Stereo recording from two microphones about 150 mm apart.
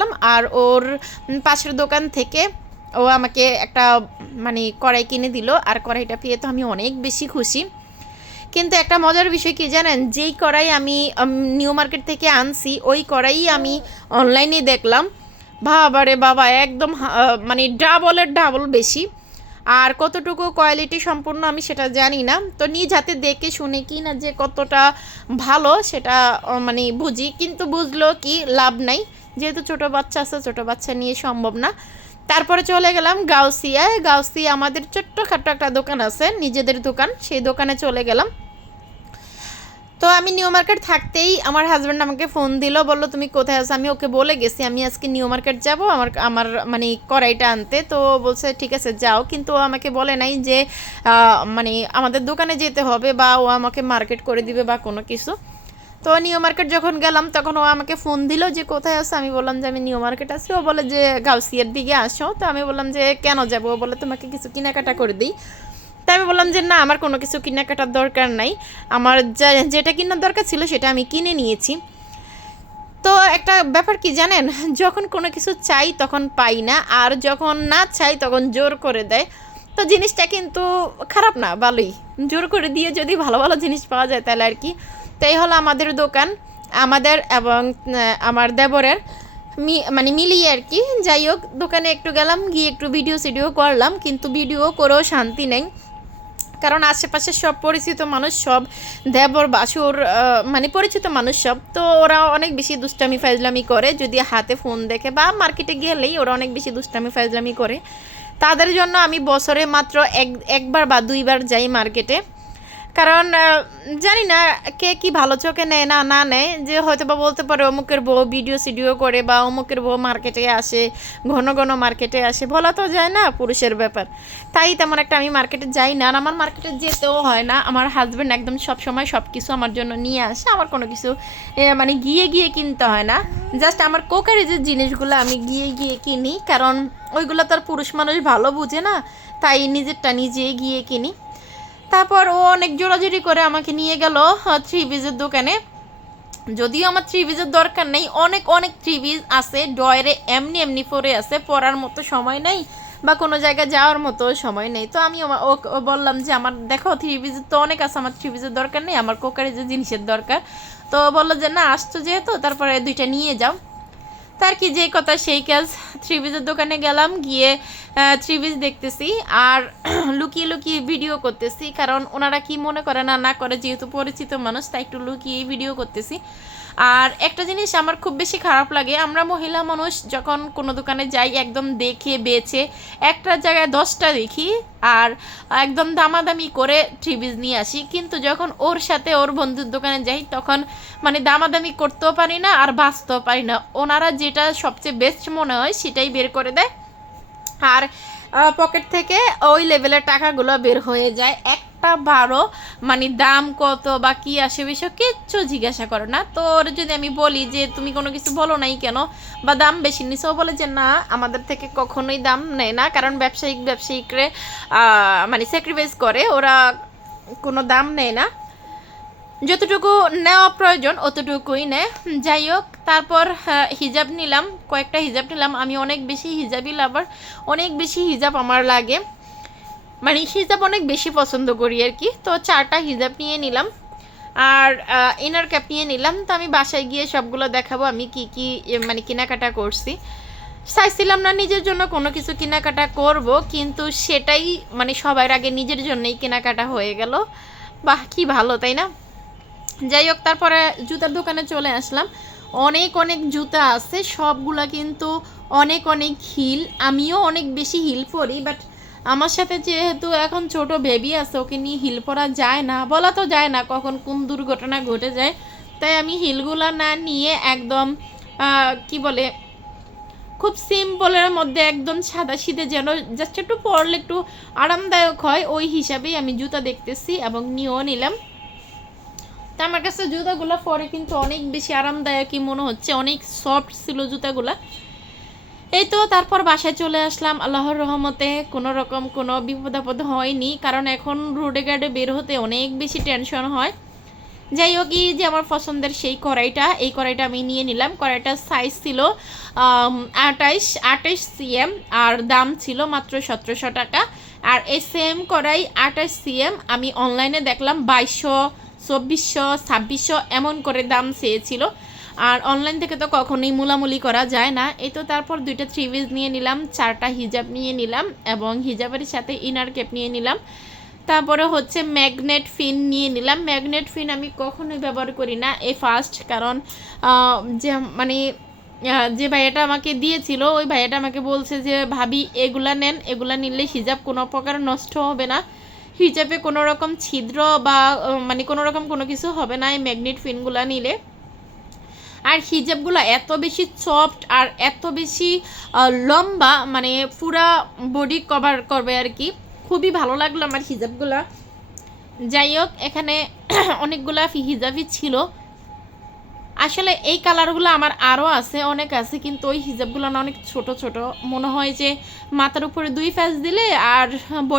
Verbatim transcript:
আর ওর পাশের দোকান থেকে ও আমাকে একটা মানে কড়াই কিনে দিল, আর কড়াইটা পেয়ে তো আমি অনেক বেশি খুশি। কিন্তু একটা মজার বিষয় কি জানেন, যেই কড়াই আমি নিউ মার্কেট থেকে আনছি ওই কড়াই আমি অনলাইনে দেখলাম, বাবারে বাবা একদম মানে ডাবলের ডাবল বেশি। আর কতটুকু কোয়ালিটি সম্পূর্ণ আমি সেটা জানি না, তো নিজ হাতে দেখে শুনে কি না যে কতটা ভালো সেটা মানে বুঝি, কিন্তু বুঝলো কি লাভ নাই, যেহেতু ছোটো বাচ্চা আছে, ছোটো বাচ্চা নিয়ে সম্ভব না। তারপরে চলে গেলাম গাউসিয়ায়। গাউসিয়া আমাদের ছোট্টখাটো একটা দোকান আছে, নিজেদের দোকান, সেই দোকানে চলে গেলাম। তো আমি নিউ মার্কেট থাকতেই আমার হাজব্যান্ড আমাকে ফোন দিল, বললো তুমি কোথায় আছো। আমি ওকে বলে গেছি আমি আজকে নিউ মার্কেট যাব আমার আমার মানে কড়াইটা আনতে। তো বলছে ঠিক আছে যাও, কিন্তু ও আমাকে বলে নাই যে মানে আমাদের দোকানে যেতে হবে বা ও আমাকে মার্কেট করে দিবে বা কোনো কিছু। তো নিউ মার্কেট যখন গেলাম তখন ও আমাকে ফোন দিল যে কোথায় আসো। আমি বললাম যে আমি নিউ মার্কেট আছি। ও বলে যে গাউসিয়ার দিকে আসো। তো আমি বললাম যে কেন যাবো? ও বলে তোমাকে কিছু কেনাকাটা করে দিই। তাই আমি বললাম যে না, আমার কোনো কিছু কেনাকাটার দরকার নাই, আমার যা যেটা কেনার দরকার ছিল সেটা আমি কিনে নিয়েছি। তো একটা ব্যাপার কি জানেন, যখন কোনো কিছু চাই তখন পাই না, আর যখন না চাই তখন জোর করে দেয়। তো জিনিসটা কিন্তু খারাপ না, ভালোই, জোর করে দিয়ে যদি ভালো ভালো জিনিস পাওয়া যায় তাহলে আর কি। তাই হলো আমাদের দোকান, আমাদের এবং আমার দেবরের মি মানে মিলিয়ে আর কি। যাই হোক, দোকানে একটু গেলাম, গিয়ে একটু ভিডিও সিডিও করলাম, কিন্তু ভিডিও করেও শান্তি নেই, কারণ আশেপাশে সব পরিচিত মানুষ, সব দেবর বাসুর মানে পরিচিত মানুষ সব। তো ওরা অনেক বেশি দুষ্টামি ফাজলামি করে, যদি হাতে ফোন দেখে বা মার্কেটে গেলেই ওরা অনেক বেশি দুষ্টামি ফাজলামি করে। তাদের জন্য আমি বছরে মাত্র এক একবার বা দুইবার যাই মার্কেটে, কারণ জানি না কে কি ভালো চোখে নেয় না না নেয়, যে হয়তো বা বলতে পারে অমুকের বউ ভিডিও সিডিও করে বা অমুকের বউ মার্কেটে আসে, ঘন ঘন মার্কেটে আসে, বলা তো যায় না, পুরুষের ব্যাপার। তাই তেমন একটা আমি মার্কেটে যাই না, আর আমার মার্কেটে যেতেও হয় না। আমার হাজব্যান্ড একদম সব সময় সব কিছু আমার জন্য নিয়ে আসে, আমার কোনো কিছু মানে গিয়ে গিয়ে কিনতে হয় না। জাস্ট আমার কোকারি যে জিনিসগুলো আমি গিয়ে গিয়ে কিনি, কারণ ওইগুলো তো আর পুরুষ মানুষ ভালো বুঝে না, তাই নিজেরটা নিজে গিয়ে কিনি। তারপর ও অনেক জোরাজুরি করে আমাকে নিয়ে গেল থ্রি পিসের দোকানে। যদিও আমার থ্রি পিসের দরকার নেই, অনেক অনেক থ্রি পিস আছে ডয়ারে, এমনি এমনি পরে আছে, পরার মতো সময় নেই বা কোনো জায়গায় যাওয়ার মতো সময় নেই। তো আমি ও বললাম যে আমার দেখো থ্রি পিসের তো অনেক আছে, আমার থ্রি পিসের দরকার নেই, আমার কোকারি যে জিনিসের দরকার। তো বললো যে না আসছো যেহেতু তারপরে দুইটা নিয়ে যাও। তার কি যে কথা সেই কাজ, থ্রি পিসের দোকানে গেলাম, গিয়ে থ্রি পিস দেখতেছি আর লুকিয়ে লুকিয়ে ভিডিও করতেছি, কারণ ওনারা কি মনে করে না না করে, যেহেতু পরিচিত মানুষ তাই একটু লুকিয়েই ভিডিও করতেছি। আর একটা জিনিস আমার খুব বেশি খারাপ লাগে, আমরা মহিলা মানুষ যখন কোনো দোকানে যাই একদম দেখে বেছে একটা জায়গায় দশটা দেখি আর একদম দামাদামি করে থ্রি পিস নিয়ে আসি, কিন্তু যখন ওর সাথে ওর বন্ধুর দোকানে যাই তখন মানে দামাদামি করতেও পারি না আর বাঁচতেও পারি না। ওনারা যেটা সবচেয়ে বেস্ট মনে হয় সেটাই বের করে দেয়, আর পকেট থেকে ওই লেভেলের টাকাগুলো বের হয়ে যায়। একটা বারো মানে দাম কত বা কী আসে বিষয় কিচ্ছু জিজ্ঞাসা করো না। তোর যদি আমি বলি যে তুমি কোনো কিছু বলো নাই কেন বা দাম বেশি নিছেও, বলে যে না আমাদের থেকে কখনোই দাম নেয় না, কারণ ব্যবসায়িক ব্যবসায়িকরে মানে স্যাক্রিফাইস করে, ওরা কোনো দাম নেয় না, যতটুকু নেওয়া প্রয়োজন অতটুকুই নেয়। যাই হোক, তারপর হিজাব নিলাম, কয়েকটা হিজাব নিলাম। আমি অনেক বেশি হিজাবই লাভার, অনেক বেশি হিজাব আমার লাগে, মানে হিজাব অনেক বেশি পছন্দ করি আর কি। তো চারটা হিজাব নিয়ে নিলাম আর ইনার ক্যাপ নিয়ে নিলাম। তো আমি বাসায় গিয়ে সবগুলো দেখাবো আমি কি কি মানে কেনাকাটা করছি। চাইছিলাম না নিজের জন্য কোনো কিছু কেনাকাটা করব, কিন্তু সেটাই মানে সবার আগে নিজের জন্যই কেনাকাটা হয়ে গেল। বাহ কি ভালো, তাই না? যাই হোক, তারপরে জুতার দোকানে চলে আসলাম। অনেক অনেক জুতা আছে, সবগুলা কিন্তু অনেক অনেক হিল। আমিও অনেক বেশি হিল পরি, বাট আমার সাথে যেহেতু এখন ছোট বেবি আছে, ওকে নিয়ে হিল পরা যায় না, বলা তো যায় না কখন কোন দুর্ঘটনা ঘটে যায়। তাই আমি হিলগুলা না নিয়ে একদম কি বলে খুব সিম্পলের মধ্যে একদম সাদা সিধে যেন জাস্ট একটু পরলে একটু আরামদায়ক হয়, ওই হিসাবেই আমি জুতা দেখতেছি এবং নিয়েও নিলাম। তা আমার কাছে জুতাগুলো পরে কিন্তু অনেক বেশি আরামদায়কই মনে হচ্ছে, অনেক সফট ছিল জুতাগুলো। এই তো তারপর বাসায় চলে আসলাম। আল্লাহর রহমতে কোনো রকম কোনো বিপদ আপদ হয়নি, কারণ এখন রোডে গাড়ে বের হতে অনেক বেশি টেনশন হয়। যাই হোক, এই যে আমার পছন্দের সেই কড়াইটা, এই কড়াইটা আমি নিয়ে নিলাম। কড়াইটার সাইজ ছিল আঠাইশ আঠাইশ সিএম আর দাম ছিল মাত্র সতেরোশো টাকা। আর এই সেম কড়াই আঠাইশ সিএম আমি অনলাইনে দেখলাম বাইশশো চব্বিশশো ছাব্বিশশো এমন করে দাম চেয়েছিল, আর অনলাইন থেকে তো কখনোই মুলামুলি করা যায় না। এই তো তারপর দুইটা থ্রি পিস নিয়ে নিলাম, চারটা হিজাব নিয়ে নিলাম এবং হিজাবের সাথে ইনার ক্যাপ নিয়ে নিলাম। তারপরে হচ্ছে ম্যাগনেট ফিন নিয়ে নিলাম। ম্যাগনেট ফিন আমি কখনোই ব্যবহার করি না, এই ফার্স্ট, কারণ যে মানে যে ভাইয়াটা আমাকে দিয়েছিল ওই ভাইয়াটা আমাকে বলছে যে ভাবি এগুলা নেন, এগুলা নিলে হিজাব কোনো প্রকার নষ্ট হবে না, হিজাবে কোনো রকম ছিদ্র বা মানে কোনো রকম কোনো কিছু হবে না এই ম্যাগনেট ফিনগুলো নিলে। আর হিজাবগুলো এত বেশি সফট আর এত বেশি লম্বা, মানে পুরা বডি কভার করবে আর কি, খুবই ভালো লাগলো আমার হিজাবগুলো। যাই হোক, এখানে অনেকগুলা হিজাবই ছিল। আসলে এই কালারগুলো আমার আরও আছে, অনেক আছে, কিন্তু ওই হিজাবগুলো না অনেক ছোট ছোট, মনে হয় যে মাথার উপরে দুই ফ্যাস দিলে আর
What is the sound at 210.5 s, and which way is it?
A woman's voice, 25° right (ahead or behind).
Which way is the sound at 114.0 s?
10° right (ahead or behind).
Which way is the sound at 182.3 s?
10° right (ahead or behind).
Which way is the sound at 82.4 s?
10° right (ahead or behind).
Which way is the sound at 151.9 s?
25° right (ahead or behind).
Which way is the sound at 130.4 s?
25° right (ahead or behind).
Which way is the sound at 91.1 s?
15° right (ahead or behind).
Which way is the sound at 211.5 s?
5° right (ahead or behind).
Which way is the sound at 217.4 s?
20° right (ahead or behind).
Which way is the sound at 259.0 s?
5° right (ahead or behind).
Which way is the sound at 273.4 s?
Centre (ahead or behind).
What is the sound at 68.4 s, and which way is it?
A woman's voice, 10° right (ahead or behind).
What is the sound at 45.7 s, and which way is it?
Speech, 15° right (ahead or behind).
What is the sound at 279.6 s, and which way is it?
A woman's voice, 5° left (ahead or behind).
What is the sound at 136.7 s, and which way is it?
A woman's voice, 15° right (ahead or behind).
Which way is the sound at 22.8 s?
20° right (ahead or behind).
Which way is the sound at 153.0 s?
15° right (ahead or behind).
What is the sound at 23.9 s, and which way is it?
A woman's voice, 30° right (ahead or behind).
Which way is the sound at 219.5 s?
10° right (ahead or behind).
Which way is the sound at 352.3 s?
Centre (ahead or behind).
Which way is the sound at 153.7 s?
10° right (ahead or behind).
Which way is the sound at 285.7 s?
5° right (ahead or behind).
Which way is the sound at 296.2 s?
Centre (ahead or behind).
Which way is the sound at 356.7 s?
Centre (ahead or behind).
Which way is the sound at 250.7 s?
15° right (ahead or behind).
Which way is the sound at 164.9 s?
10° right (ahead or behind).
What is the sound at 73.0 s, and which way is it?
A woman's voice, 15° right (ahead or behind).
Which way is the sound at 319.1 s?
Centre (ahead or behind).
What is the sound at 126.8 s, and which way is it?
A woman's voice, 25° right (ahead or behind).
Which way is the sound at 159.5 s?
20° right (ahead or behind).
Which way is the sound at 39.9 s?
20° right (ahead or behind).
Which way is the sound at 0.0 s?
20° right (ahead or behind).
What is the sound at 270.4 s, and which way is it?
A woman's voice, 5° left (ahead or behind).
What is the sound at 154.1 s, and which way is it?
A woman's voice, 20° right (ahead or behind).